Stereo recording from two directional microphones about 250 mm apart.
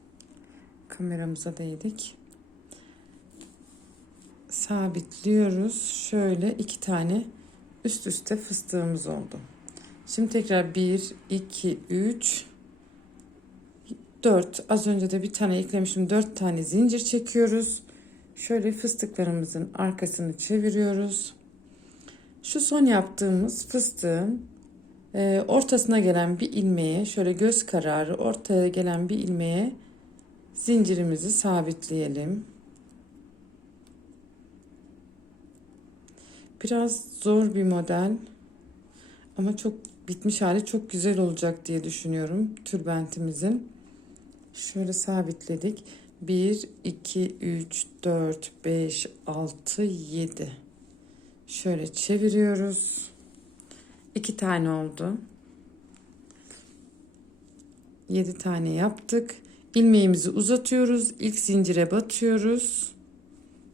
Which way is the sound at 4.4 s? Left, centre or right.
Right.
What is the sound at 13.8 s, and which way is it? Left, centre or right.
A woman's voice, right.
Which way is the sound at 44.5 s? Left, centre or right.
Centre.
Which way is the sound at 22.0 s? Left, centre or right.
Right.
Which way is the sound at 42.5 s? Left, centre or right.
Right.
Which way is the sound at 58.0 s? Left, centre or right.
Right.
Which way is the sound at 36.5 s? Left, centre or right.
Right.